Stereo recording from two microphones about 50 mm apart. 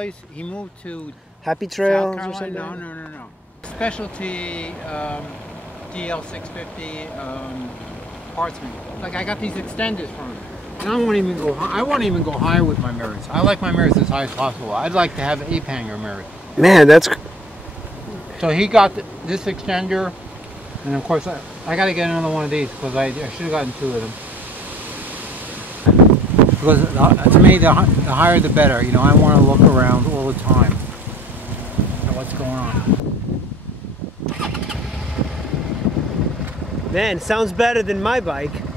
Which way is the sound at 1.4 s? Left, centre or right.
Centre.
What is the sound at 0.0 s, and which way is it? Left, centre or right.
Speech, left.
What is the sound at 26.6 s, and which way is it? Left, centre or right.
Speech, right.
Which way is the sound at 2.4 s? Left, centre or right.
Left.